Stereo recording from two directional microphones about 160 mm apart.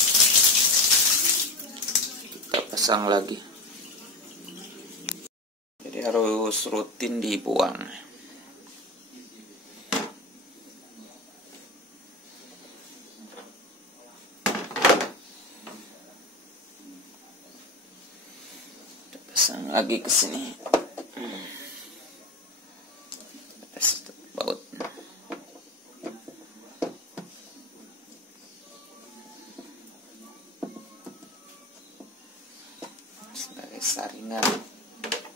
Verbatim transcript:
kita pasang lagi. Jadi harus rutin dibuang. Kita pasang lagi ke sini. Baut. Sebagai saringan.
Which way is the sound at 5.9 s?
5° left (ahead or behind).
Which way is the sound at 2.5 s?
25° right (ahead or behind).